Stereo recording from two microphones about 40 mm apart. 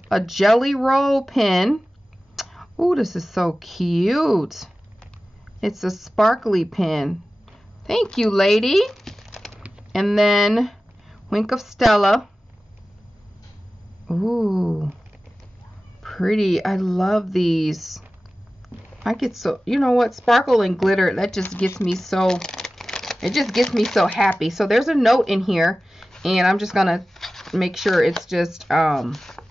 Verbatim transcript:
a Jelly Roll pin. Oh, this is so cute. It's a sparkly pin. Thank you, lady. And then Wink of Stella. Ooh, pretty. I love these. I get so, you know what, sparkle and glitter, that just gets me so, it just gets me so happy. So there's a note in here, and I'm just gonna make sure it's just um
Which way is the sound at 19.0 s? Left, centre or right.
Centre.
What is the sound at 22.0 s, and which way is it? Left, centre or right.
Speech, centre.